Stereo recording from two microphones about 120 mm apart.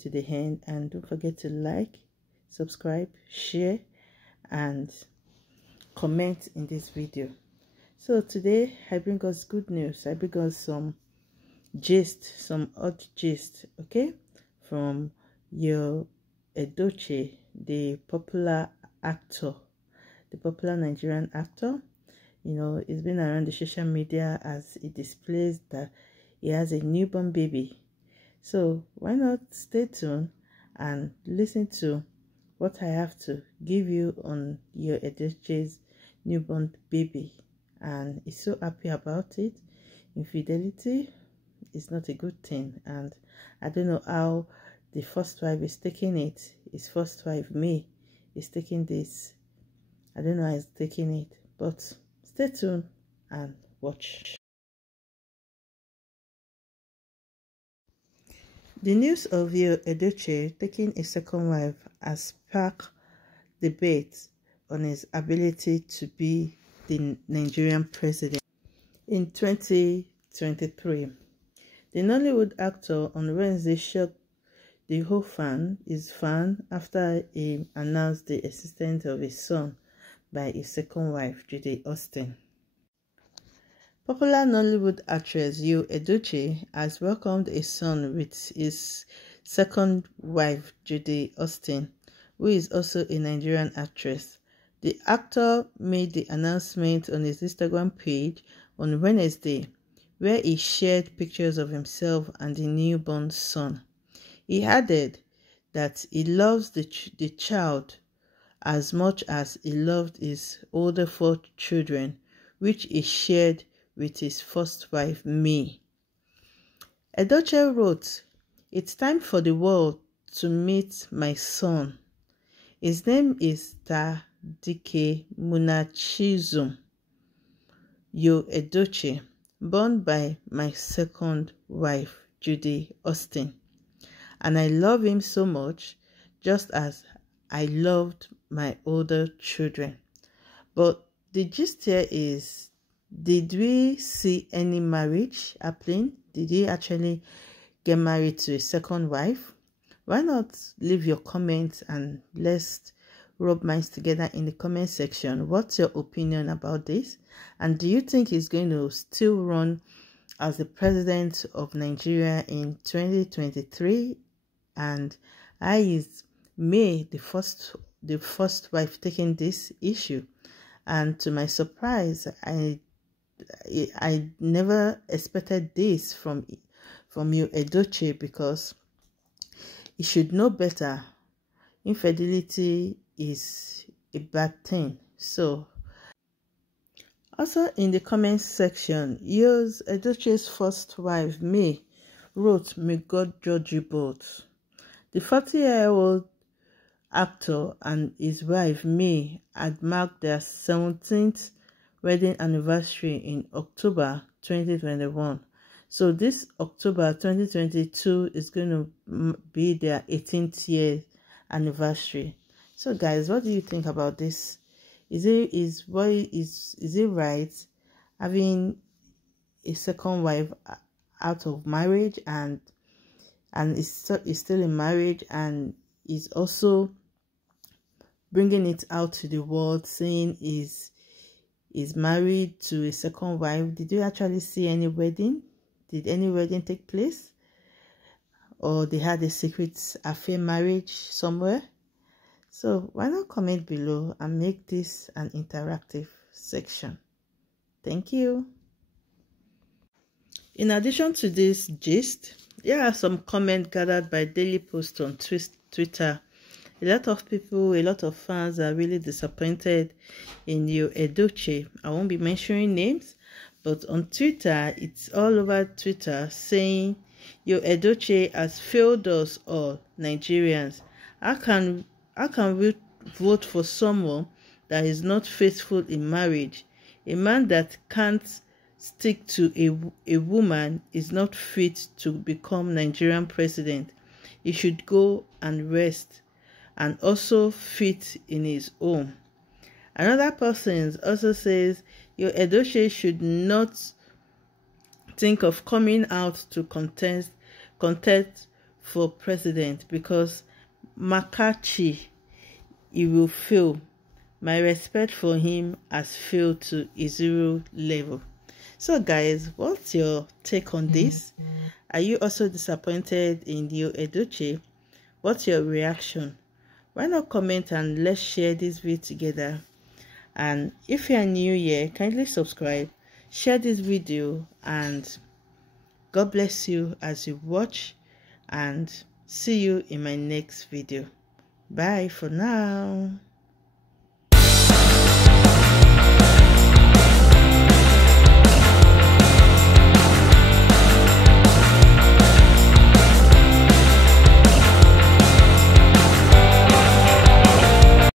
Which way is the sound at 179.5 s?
25° left (ahead or behind).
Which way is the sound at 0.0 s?
15° left (ahead or behind).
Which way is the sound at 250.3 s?
15° left (ahead or behind).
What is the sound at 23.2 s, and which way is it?
Speech, 15° left (ahead or behind).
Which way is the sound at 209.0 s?
10° left (ahead or behind).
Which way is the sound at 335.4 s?
Centre (ahead or behind).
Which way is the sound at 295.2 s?
10° left (ahead or behind).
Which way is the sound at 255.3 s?
5° left (ahead or behind).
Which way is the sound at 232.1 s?
20° left (ahead or behind).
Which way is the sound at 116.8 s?
25° left (ahead or behind).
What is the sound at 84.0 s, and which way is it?
Speech, 25° left (ahead or behind).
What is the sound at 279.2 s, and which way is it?
Speech, 10° left (ahead or behind).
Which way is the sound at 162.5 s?
20° left (ahead or behind).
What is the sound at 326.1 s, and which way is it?
Speech, 5° left (ahead or behind).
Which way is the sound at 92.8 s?
25° left (ahead or behind).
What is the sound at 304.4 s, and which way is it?
Speech, 15° left (ahead or behind).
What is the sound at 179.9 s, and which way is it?
Speech, 20° left (ahead or behind).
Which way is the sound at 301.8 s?
15° left (ahead or behind).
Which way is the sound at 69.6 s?
25° left (ahead or behind).